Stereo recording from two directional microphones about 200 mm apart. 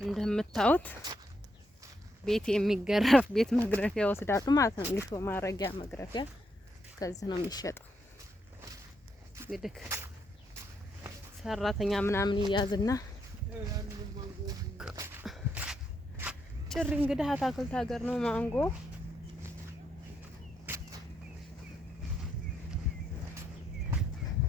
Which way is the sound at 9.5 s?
Centre (ahead or behind).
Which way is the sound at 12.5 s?
20° left (ahead or behind).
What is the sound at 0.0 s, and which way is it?
Speech, centre (ahead or behind).